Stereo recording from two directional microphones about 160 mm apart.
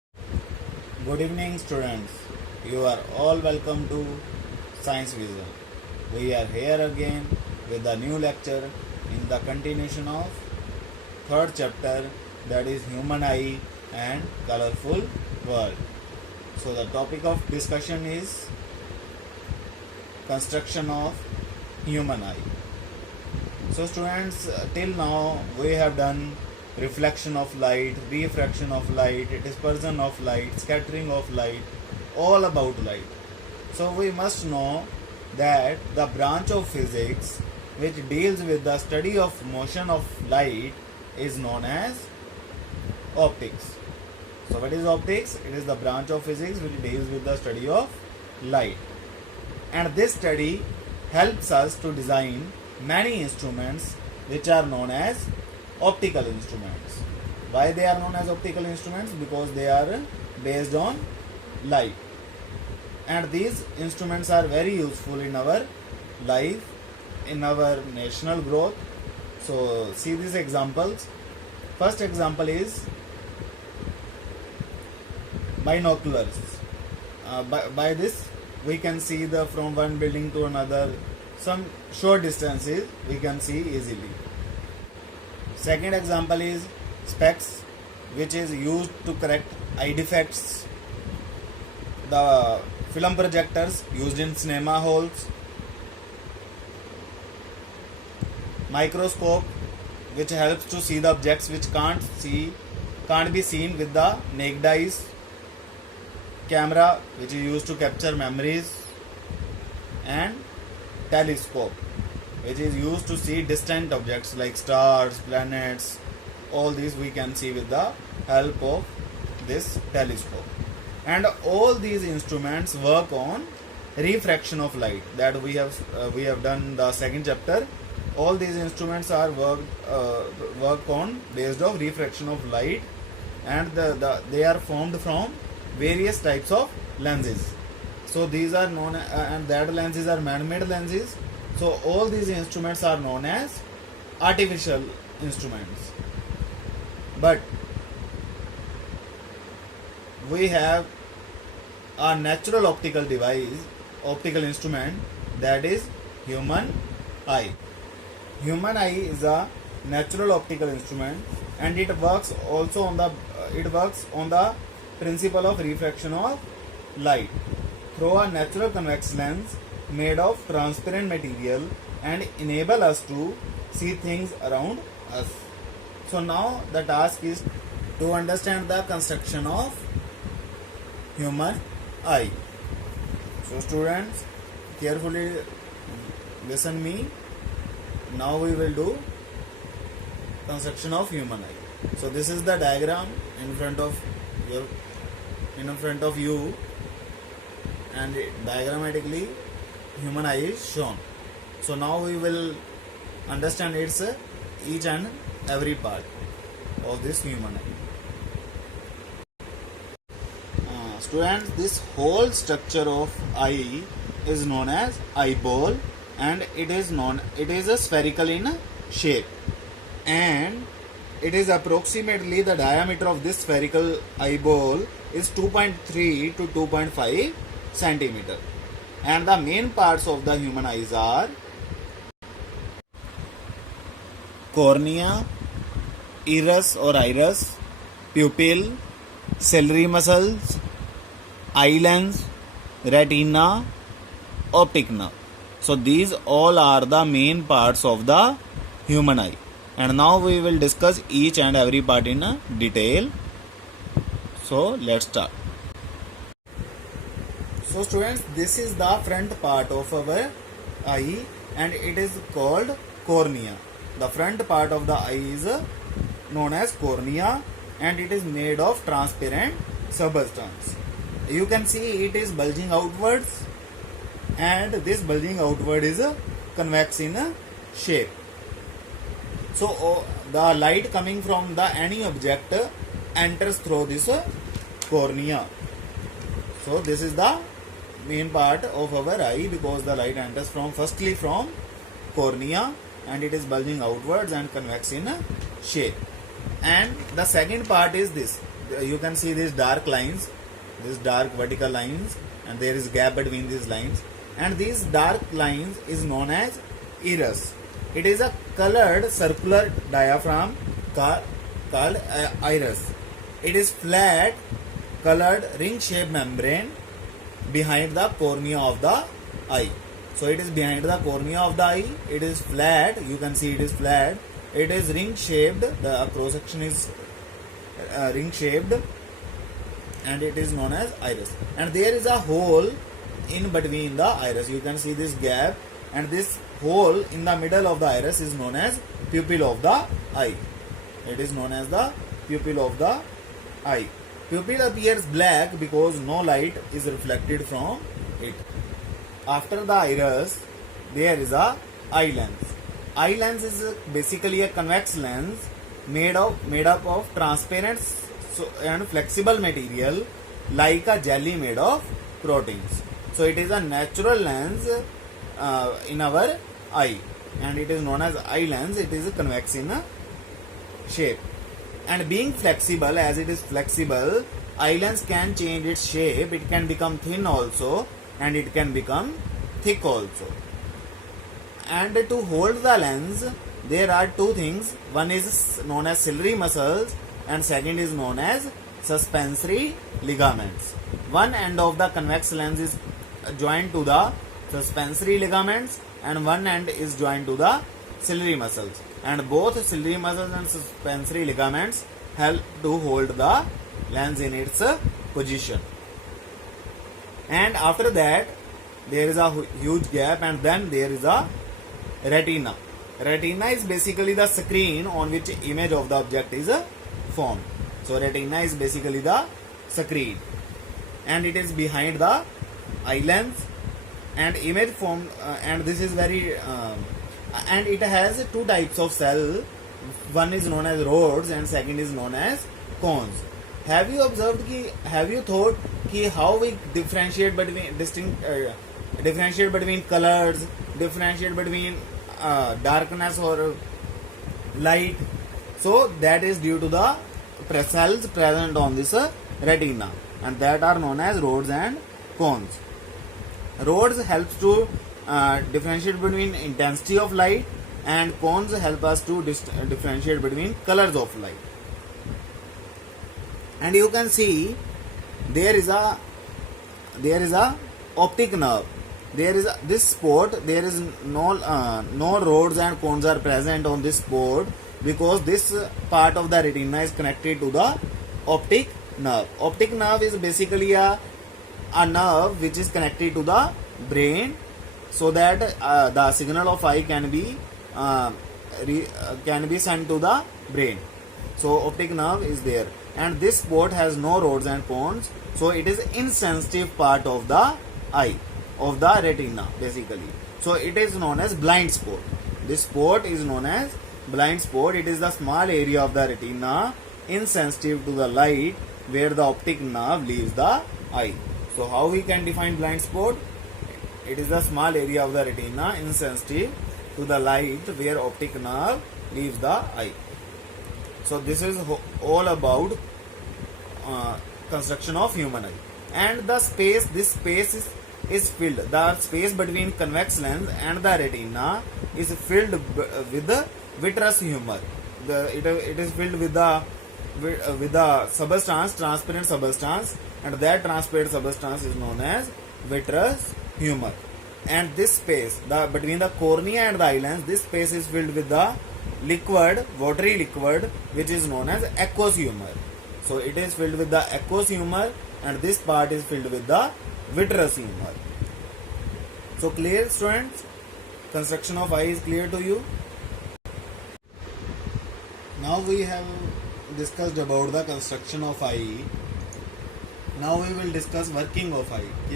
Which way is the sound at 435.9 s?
40° right (ahead or behind).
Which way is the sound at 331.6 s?
45° right (ahead or behind).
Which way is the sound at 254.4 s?
40° right (ahead or behind).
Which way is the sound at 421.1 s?
40° right (ahead or behind).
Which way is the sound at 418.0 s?
40° right (ahead or behind).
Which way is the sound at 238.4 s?
50° right (ahead or behind).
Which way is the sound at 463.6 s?
35° right (ahead or behind).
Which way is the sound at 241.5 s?
45° right (ahead or behind).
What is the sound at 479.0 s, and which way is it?
Speech, 35° right (ahead or behind).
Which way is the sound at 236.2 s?
50° right (ahead or behind).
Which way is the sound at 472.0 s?
30° right (ahead or behind).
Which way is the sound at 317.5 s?
45° right (ahead or behind).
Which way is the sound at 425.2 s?
45° right (ahead or behind).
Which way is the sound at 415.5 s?
40° right (ahead or behind).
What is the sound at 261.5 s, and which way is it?
Speech, 40° right (ahead or behind).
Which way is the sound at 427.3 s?
40° right (ahead or behind).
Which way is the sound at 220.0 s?
45° right (ahead or behind).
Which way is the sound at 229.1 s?
30° right (ahead or behind).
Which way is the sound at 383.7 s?
40° right (ahead or behind).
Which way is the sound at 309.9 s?
45° right (ahead or behind).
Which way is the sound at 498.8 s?
35° right (ahead or behind).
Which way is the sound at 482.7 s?
35° right (ahead or behind).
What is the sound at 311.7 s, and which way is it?
Speech, 45° right (ahead or behind).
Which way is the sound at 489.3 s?
35° right (ahead or behind).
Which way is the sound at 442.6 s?
40° right (ahead or behind).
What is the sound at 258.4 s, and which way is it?
Speech, 45° right (ahead or behind).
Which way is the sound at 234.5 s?
45° right (ahead or behind).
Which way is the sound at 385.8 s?
40° right (ahead or behind).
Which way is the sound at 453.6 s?
30° right (ahead or behind).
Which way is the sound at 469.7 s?
30° right (ahead or behind).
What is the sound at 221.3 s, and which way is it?
Speech, 45° right (ahead or behind).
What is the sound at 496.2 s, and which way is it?
Speech, 30° right (ahead or behind).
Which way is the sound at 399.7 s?
40° right (ahead or behind).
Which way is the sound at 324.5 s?
45° right (ahead or behind).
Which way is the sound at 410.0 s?
40° right (ahead or behind).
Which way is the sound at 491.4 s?
35° right (ahead or behind).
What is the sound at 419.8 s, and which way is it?
Speech, 45° right (ahead or behind).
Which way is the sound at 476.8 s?
35° right (ahead or behind).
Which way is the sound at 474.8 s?
30° right (ahead or behind).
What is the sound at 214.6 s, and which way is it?
A man's voice, 30° right (ahead or behind).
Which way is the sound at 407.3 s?
45° right (ahead or behind).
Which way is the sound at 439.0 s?
40° right (ahead or behind).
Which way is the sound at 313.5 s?
45° right (ahead or behind).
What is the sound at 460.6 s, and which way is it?
Speech, 35° right (ahead or behind).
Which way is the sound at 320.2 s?
45° right (ahead or behind).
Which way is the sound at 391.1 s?
40° right (ahead or behind).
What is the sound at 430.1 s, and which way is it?
Speech, 40° right (ahead or behind).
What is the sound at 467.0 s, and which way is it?
Speech, 35° right (ahead or behind).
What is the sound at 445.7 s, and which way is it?
Speech, 45° right (ahead or behind).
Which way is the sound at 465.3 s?
35° right (ahead or behind).